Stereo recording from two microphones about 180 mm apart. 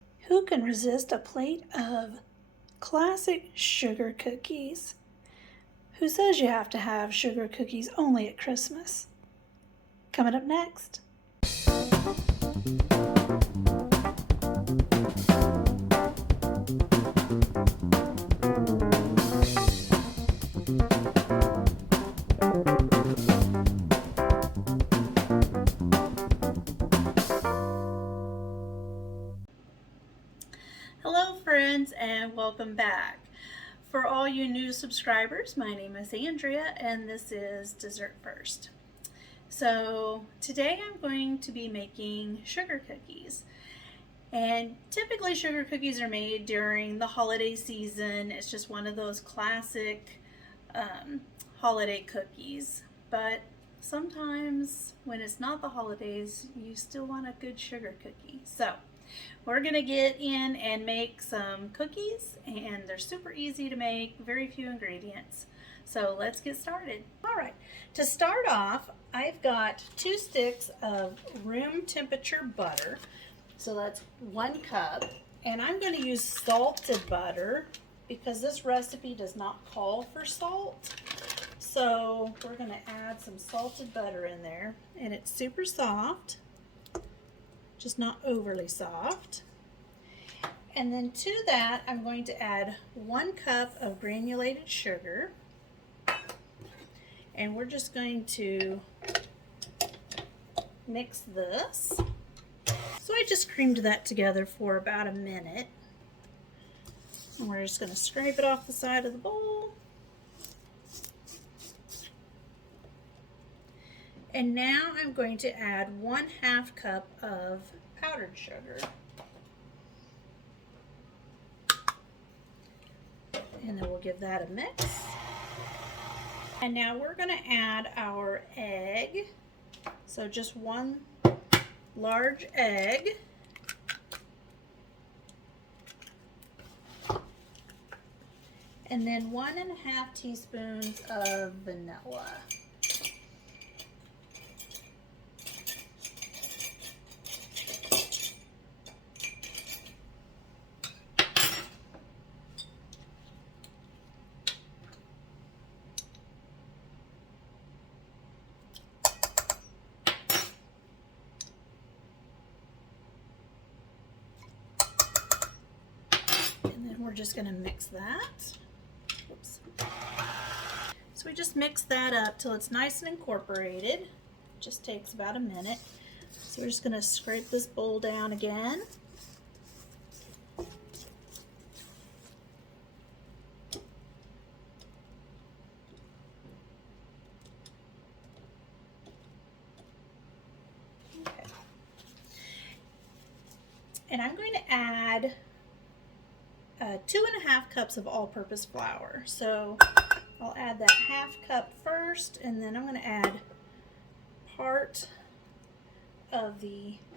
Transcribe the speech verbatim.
Who can resist a plate of classic sugar cookies? Who says you have to have sugar cookies only at Christmas? Coming up next. Hello friends, and welcome back. For all you new subscribers, my name is Andrea and this is Dessert First. So today I'm going to be making sugar cookies, and typically sugar cookies are made during the holiday season. It's just one of those classic um, holiday cookies, but sometimes when it's not the holidays you still want a good sugar cookie. So we're gonna get in and make some cookies, and they're super easy to make, very few ingredients. So let's get started. All right, to start off, I've got two sticks of room temperature butter. So that's one cup, and I'm gonna use salted butter because this recipe does not call for salt. So we're gonna add some salted butter in there, and it's super soft, just not overly soft. And then to that, I'm going to add one cup of granulated sugar. And we're just going to mix this. So I just creamed that together for about a minute. And we're just gonna scrape it off the side of the bowl. And now I'm going to add one half cup of powdered sugar. And then we'll give that a mix. And now we're going to add our egg. So just one large egg. And then one and a half teaspoons of vanilla. We're just going to mix that. Oops. So we just mix that up till it's nice and incorporated. Just takes about a minute. So we're just going to scrape this bowl down again. Okay. And I'm going to add Uh, two and a half cups of all-purpose flour. So I'll add that half cup first, and then I'm going to add part of the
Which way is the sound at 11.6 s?
Centre (ahead or behind).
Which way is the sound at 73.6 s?
20° left (ahead or behind).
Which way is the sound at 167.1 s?
55° left (ahead or behind).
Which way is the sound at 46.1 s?
5° left (ahead or behind).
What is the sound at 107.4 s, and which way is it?
A woman's voice, 35° left (ahead or behind).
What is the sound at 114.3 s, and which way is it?
Speech, 60° left (ahead or behind).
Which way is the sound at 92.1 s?
40° left (ahead or behind).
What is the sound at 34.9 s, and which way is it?
A woman's voice, centre (ahead or behind).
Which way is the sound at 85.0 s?
45° left (ahead or behind).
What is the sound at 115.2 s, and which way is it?
A woman's voice, 60° left (ahead or behind).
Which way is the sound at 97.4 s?
45° left (ahead or behind).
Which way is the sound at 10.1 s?
5° left (ahead or behind).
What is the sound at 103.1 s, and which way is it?
Speech, 50° left (ahead or behind).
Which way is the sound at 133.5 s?
10° right (ahead or behind).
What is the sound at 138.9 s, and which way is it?
A woman's voice, 50° left (ahead or behind).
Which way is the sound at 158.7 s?
Centre (ahead or behind).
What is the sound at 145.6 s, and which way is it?
Cutlery, 35° right (ahead or behind).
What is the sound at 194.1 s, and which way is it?
A woman's voice, 40° left (ahead or behind).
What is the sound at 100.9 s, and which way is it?
A woman's voice, 40° left (ahead or behind).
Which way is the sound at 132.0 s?
55° left (ahead or behind).